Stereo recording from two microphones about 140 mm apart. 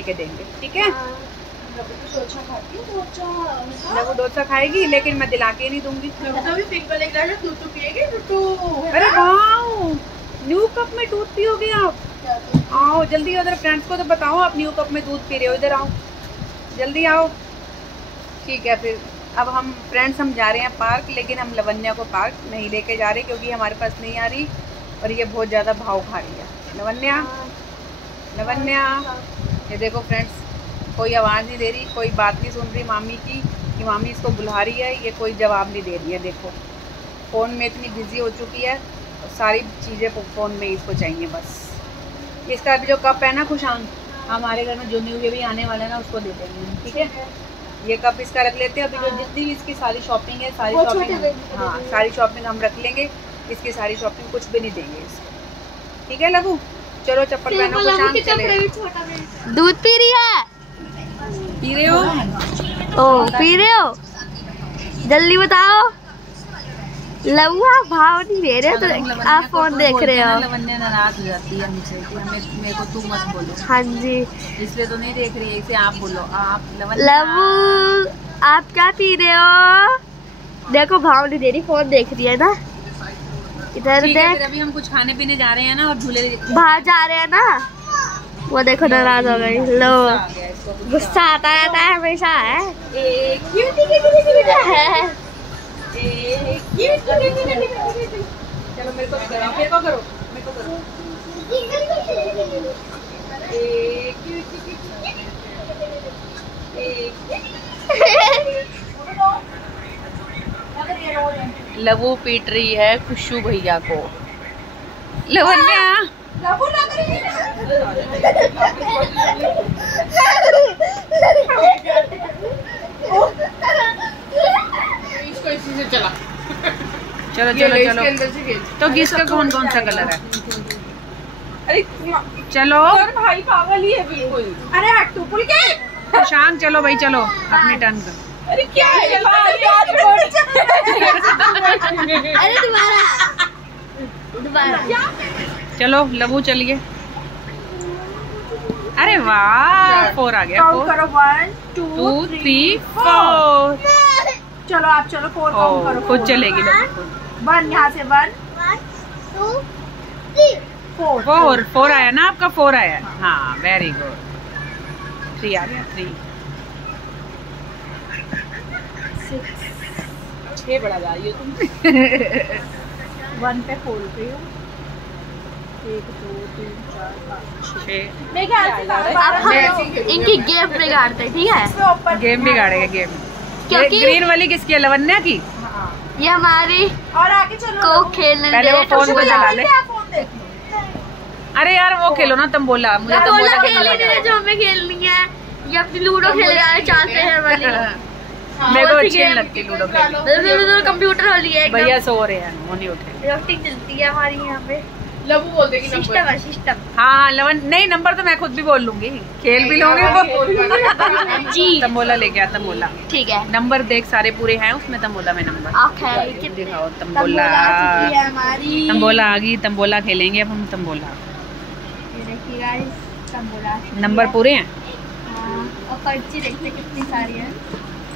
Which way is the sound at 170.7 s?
50° right (ahead or behind).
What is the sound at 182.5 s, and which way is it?
A woman's voice, centre (ahead or behind).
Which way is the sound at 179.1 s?
30° left (ahead or behind).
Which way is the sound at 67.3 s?
20° left (ahead or behind).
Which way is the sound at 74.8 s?
30° right (ahead or behind).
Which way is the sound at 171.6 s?
10° right (ahead or behind).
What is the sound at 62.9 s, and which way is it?
Speech, 20° left (ahead or behind).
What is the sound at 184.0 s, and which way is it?
A woman's voice, centre (ahead or behind).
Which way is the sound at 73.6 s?
15° left (ahead or behind).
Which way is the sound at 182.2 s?
Centre (ahead or behind).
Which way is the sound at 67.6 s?
10° left (ahead or behind).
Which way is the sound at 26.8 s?
10° left (ahead or behind).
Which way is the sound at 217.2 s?
5° right (ahead or behind).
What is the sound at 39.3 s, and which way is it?
Speech, 10° left (ahead or behind).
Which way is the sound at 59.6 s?
25° left (ahead or behind).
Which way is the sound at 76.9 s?
25° left (ahead or behind).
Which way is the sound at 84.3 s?
35° right (ahead or behind).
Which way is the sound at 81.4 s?
5° right (ahead or behind).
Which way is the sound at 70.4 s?
25° right (ahead or behind).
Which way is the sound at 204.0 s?
15° left (ahead or behind).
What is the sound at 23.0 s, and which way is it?
Speech, 10° left (ahead or behind).